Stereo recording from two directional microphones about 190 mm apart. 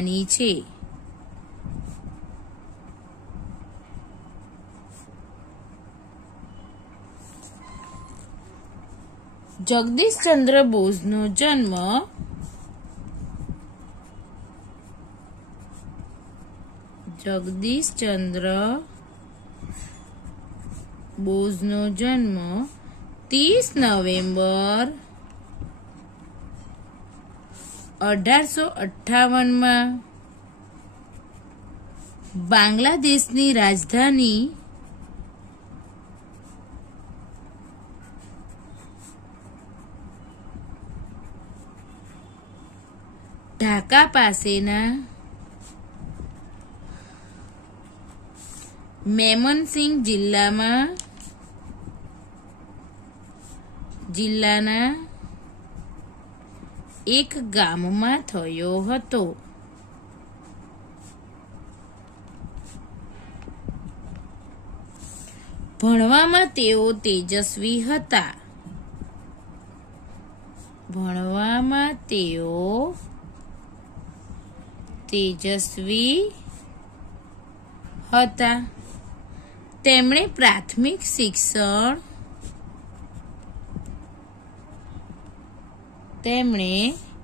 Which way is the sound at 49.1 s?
50° left (ahead or behind).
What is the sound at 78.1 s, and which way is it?
A woman's voice, 40° left (ahead or behind).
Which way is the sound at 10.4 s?
40° left (ahead or behind).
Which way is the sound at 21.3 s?
45° left (ahead or behind).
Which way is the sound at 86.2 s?
30° left (ahead or behind).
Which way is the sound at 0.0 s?
45° left (ahead or behind).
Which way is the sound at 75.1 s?
35° left (ahead or behind).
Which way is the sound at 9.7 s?
20° left (ahead or behind).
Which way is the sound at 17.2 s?
45° left (ahead or behind).